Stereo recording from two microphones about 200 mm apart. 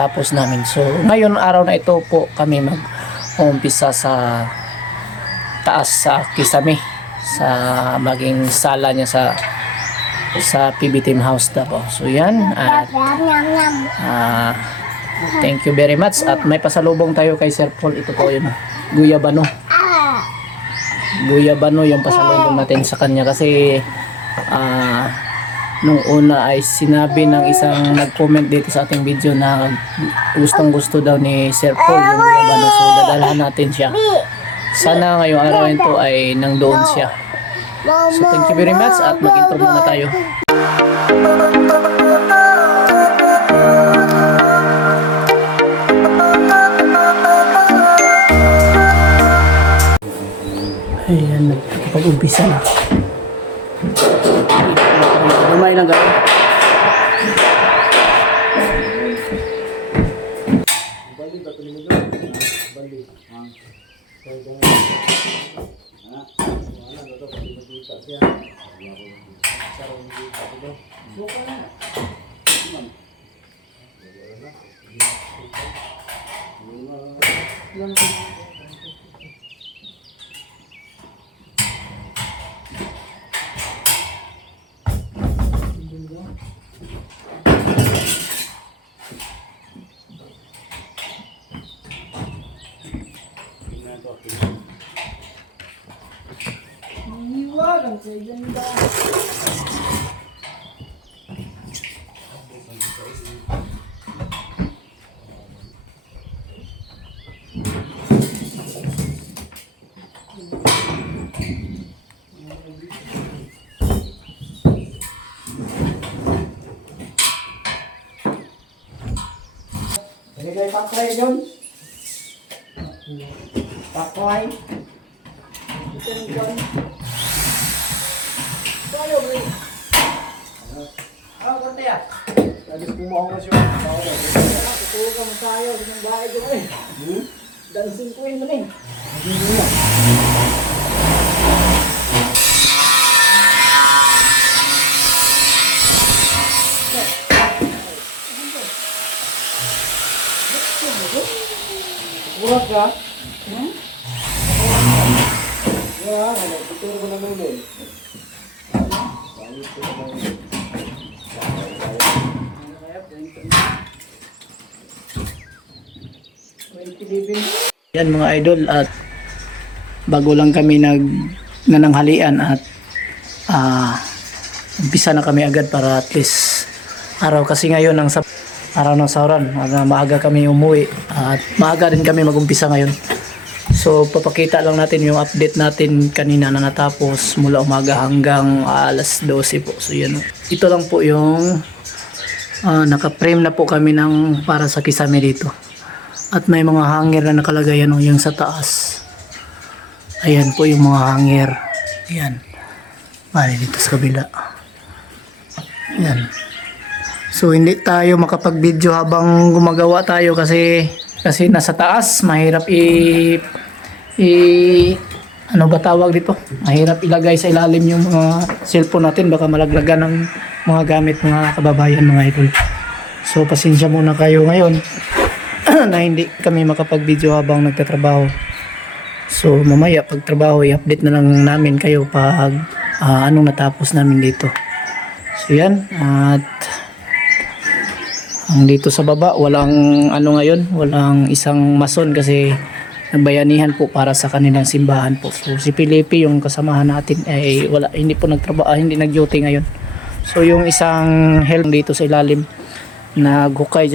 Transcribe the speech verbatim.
tapos namin. So ngayon araw na ito po kami mag-umpisa sa taas sa Kisame, sa maging sala niya sa sa P B Team House Davao. So yan, at uh, thank you very much. At may pasalubong tayo kay Sir Paul. Ito po yung guyabano. Guyabano yung pasalubong natin sa kanya kasi uh, nung una ay sinabi ng isang nag-comment dito sa ating video na gustong gusto daw ni Sir Paul yung guyabano. So dadalhan natin siya. Sana ngayong araw ito ay nangdoon siya. So thank you very much at mag-intro muna tayo. Ayan, nagpag-umpisa na. Lumay lang gano'n. Iwagan sa ganda. Ini kayak pakai John. Pakai. Itu John. Ayo beli. Ah, konti ya. Tadi kumaha siya. Ako ka mo tayo ng bahay ko eh. Hmm? Dan singkuin mo ning. Buat ka? Hmm? Ya, ada betul benar dulu. Yan mga idol, at bago lang kami nag nananghalian at uh, umpisa na kami agad para at least araw kasi ngayon ang sa araw ng sahuran, uh, maaga kami umuwi at maaga din kami magumpisa ngayon. So papakita lang natin yung update natin kanina na natapos mula umaga hanggang uh, alas dose po. So yan, ito lang po yung uh, naka-frame na po kami ng para sa Kisame dito. At may mga hanger na nakalagay yan, yung sa taas. Ayan po yung mga hanger. Ayan. Bali dito sa kabila. Ayan. So hindi tayo makapag-video habang gumagawa tayo kasi kasi nasa taas, mahirap i i ano ba tawag dito? Mahirap ilagay sa ilalim yung mga cellphone natin, baka malaglagan ng mga gamit mga kababayan, mga idol. So pasensya muna kayo ngayon na hindi kami makapag-video habang nagtatrabaho. So mamaya pagtrabaho i-update na lang namin kayo pag uh, anong natapos namin dito. So yan, at ang dito sa baba walang ano ngayon, walang isang mason kasi nagbayanihan po para sa kanilang simbahan po. So si Felipe yung kasamahan natin ay wala, hindi po nagtrabaho, hindi nag-duty ngayon. So yung isang helm dito sa ilalim naghukay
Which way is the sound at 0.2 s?
Centre (ahead or behind).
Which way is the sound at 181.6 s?
Centre (ahead or behind).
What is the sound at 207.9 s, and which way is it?
Speech, centre (ahead or behind).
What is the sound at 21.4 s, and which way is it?
Speech, 10° left (ahead or behind).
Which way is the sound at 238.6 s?
5° right (ahead or behind).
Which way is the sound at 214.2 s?
5° right (ahead or behind).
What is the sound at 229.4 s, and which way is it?
Speech, 10° right (ahead or behind).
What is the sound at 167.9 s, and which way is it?
Speech, centre (ahead or behind).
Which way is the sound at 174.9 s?
5° right (ahead or behind).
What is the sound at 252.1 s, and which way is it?
Speech, centre (ahead or behind).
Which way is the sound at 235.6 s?
5° right (ahead or behind).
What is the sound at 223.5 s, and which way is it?
Speech, 5° right (ahead or behind).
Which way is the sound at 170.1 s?
5° right (ahead or behind).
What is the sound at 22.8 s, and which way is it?
Speech, 10° left (ahead or behind).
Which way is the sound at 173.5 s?
10° right (ahead or behind).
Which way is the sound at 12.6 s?
20° left (ahead or behind).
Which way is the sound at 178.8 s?
40° left (ahead or behind).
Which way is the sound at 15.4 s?
Centre (ahead or behind).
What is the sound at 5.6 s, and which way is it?
Speech, centre (ahead or behind).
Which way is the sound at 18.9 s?
15° left (ahead or behind).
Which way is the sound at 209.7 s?
5° right (ahead or behind).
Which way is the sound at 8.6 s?
Centre (ahead or behind).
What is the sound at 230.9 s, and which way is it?
Speech, 10° right (ahead or behind).